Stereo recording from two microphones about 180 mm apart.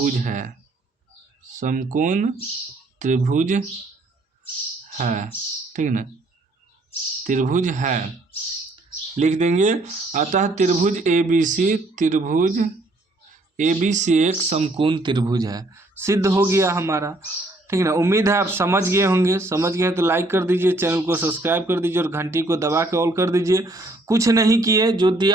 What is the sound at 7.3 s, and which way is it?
Speech, 45° right (ahead or behind).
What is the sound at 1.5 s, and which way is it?
Speech, 50° right (ahead or behind).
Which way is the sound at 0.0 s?
45° right (ahead or behind).